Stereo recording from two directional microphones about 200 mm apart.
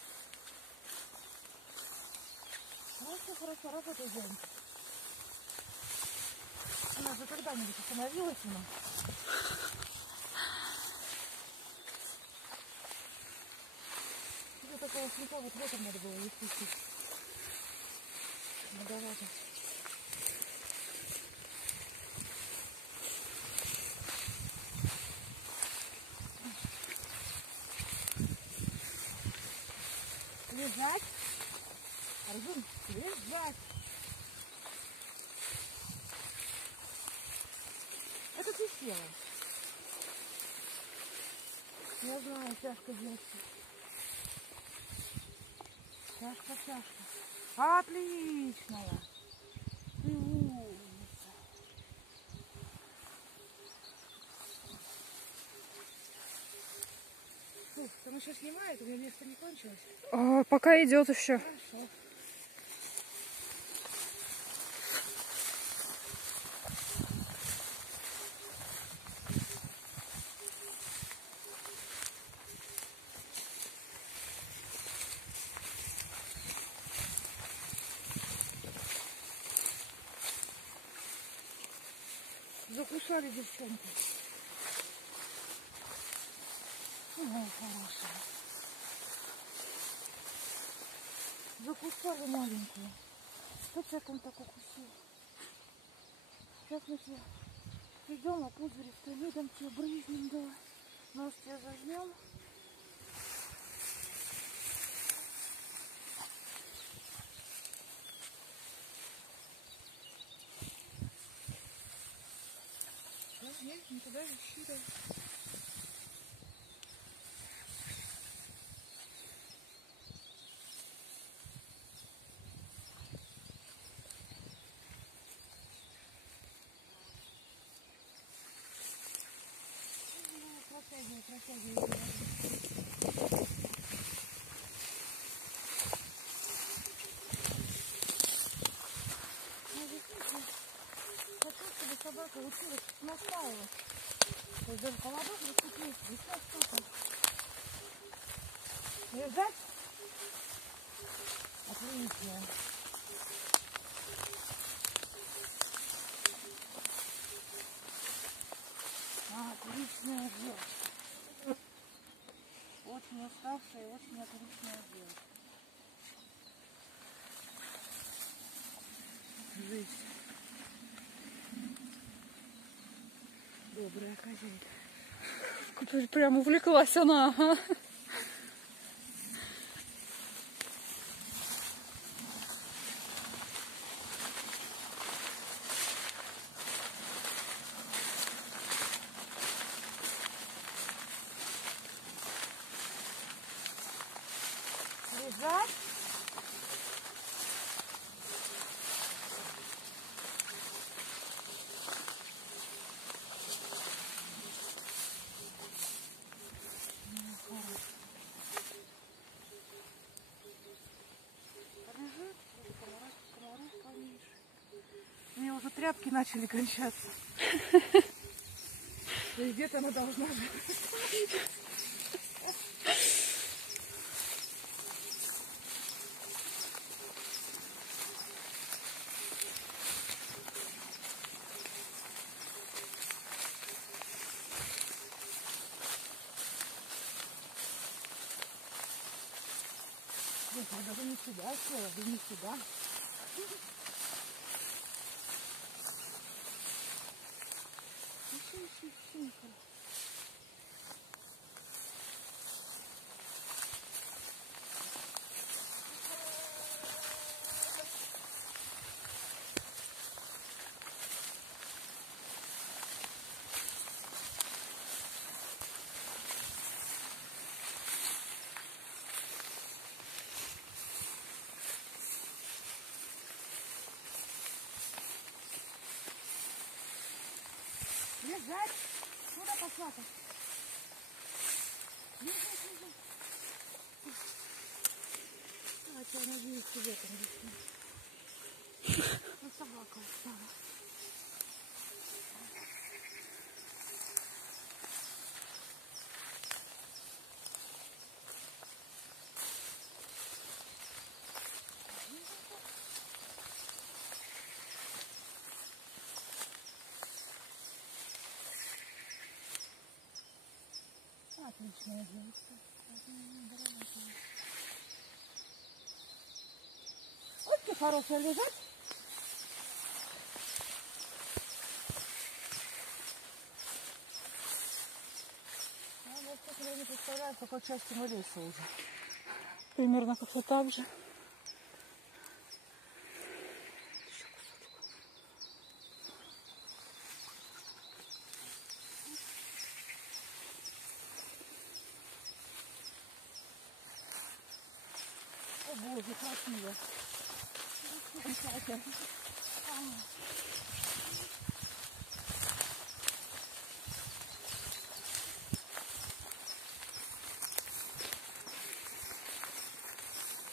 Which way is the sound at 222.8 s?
Centre (ahead or behind).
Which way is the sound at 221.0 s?
Centre (ahead or behind).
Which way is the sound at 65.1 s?
Centre (ahead or behind).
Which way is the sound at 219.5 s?
45° left (ahead or behind).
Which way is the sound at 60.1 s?
Centre (ahead or behind).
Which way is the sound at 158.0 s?
Centre (ahead or behind).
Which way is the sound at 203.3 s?
20° left (ahead or behind).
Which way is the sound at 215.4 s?
5° left (ahead or behind).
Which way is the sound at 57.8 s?
60° left (ahead or behind).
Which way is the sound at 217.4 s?
Centre (ahead or behind).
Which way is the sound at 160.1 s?
10° left (ahead or behind).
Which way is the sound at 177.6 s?
15° left (ahead or behind).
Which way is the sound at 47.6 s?
5° left (ahead or behind).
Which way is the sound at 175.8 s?
25° left (ahead or behind).